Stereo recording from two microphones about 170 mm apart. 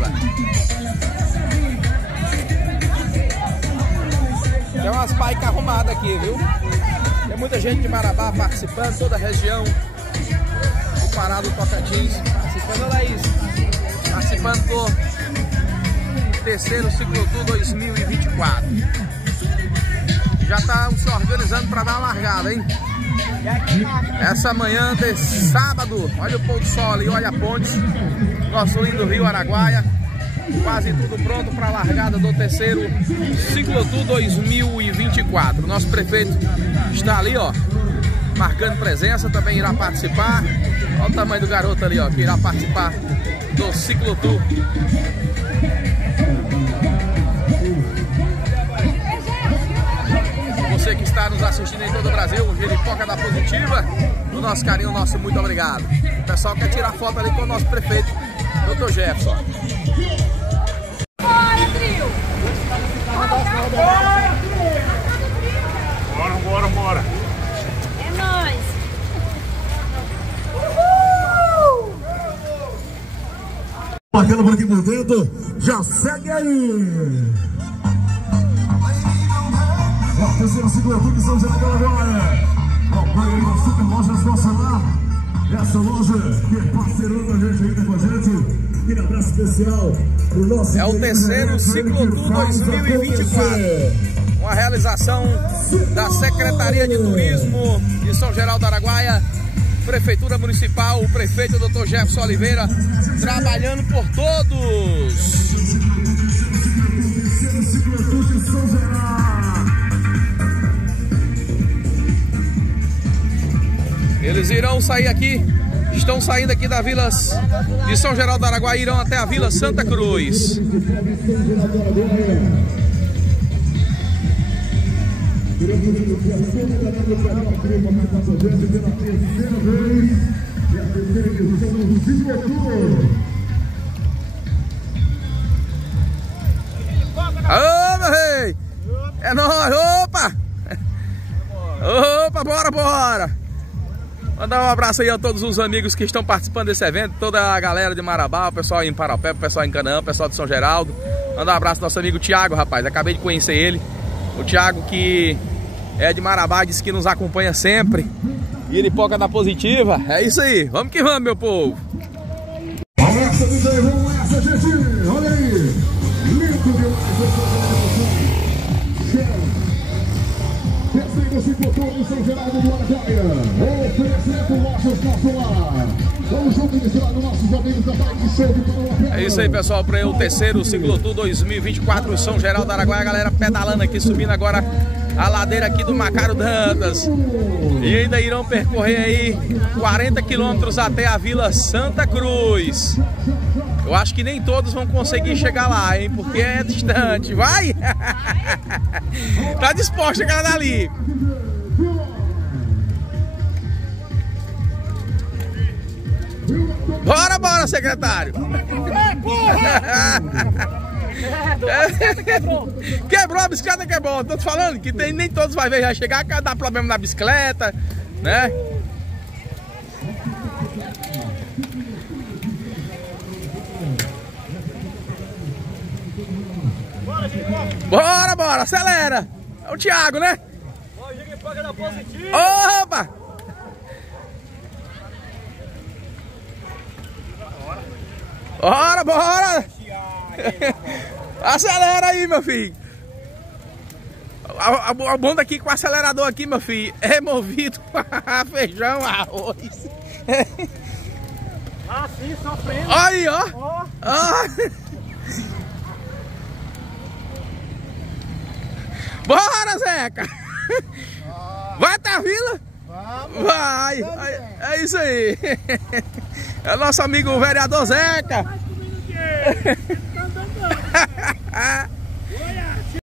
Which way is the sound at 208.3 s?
25° right (ahead or behind).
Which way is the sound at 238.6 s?
10° right (ahead or behind).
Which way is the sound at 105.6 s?
50° right (ahead or behind).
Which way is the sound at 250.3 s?
15° left (ahead or behind).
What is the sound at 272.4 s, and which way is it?
Vehicle, 55° left (ahead or behind).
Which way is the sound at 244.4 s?
10° right (ahead or behind).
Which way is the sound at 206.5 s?
20° right (ahead or behind).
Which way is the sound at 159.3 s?
40° right (ahead or behind).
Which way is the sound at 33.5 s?
35° right (ahead or behind).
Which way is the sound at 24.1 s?
20° right (ahead or behind).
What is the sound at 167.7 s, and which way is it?
Music, 40° right (ahead or behind).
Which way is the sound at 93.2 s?
20° right (ahead or behind).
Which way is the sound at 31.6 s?
20° right (ahead or behind).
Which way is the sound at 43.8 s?
25° right (ahead or behind).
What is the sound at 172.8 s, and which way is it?
Speech, 25° right (ahead or behind).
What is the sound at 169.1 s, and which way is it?
Music, 25° right (ahead or behind).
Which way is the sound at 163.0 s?
45° right (ahead or behind).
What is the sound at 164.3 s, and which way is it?
Speech, 35° right (ahead or behind).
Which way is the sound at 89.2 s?
15° left (ahead or behind).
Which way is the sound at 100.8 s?
10° right (ahead or behind).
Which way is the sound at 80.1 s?
20° right (ahead or behind).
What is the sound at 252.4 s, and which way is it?
Speech, 5° left (ahead or behind).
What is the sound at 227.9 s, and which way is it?
Speech, 10° right (ahead or behind).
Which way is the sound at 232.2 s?
10° right (ahead or behind).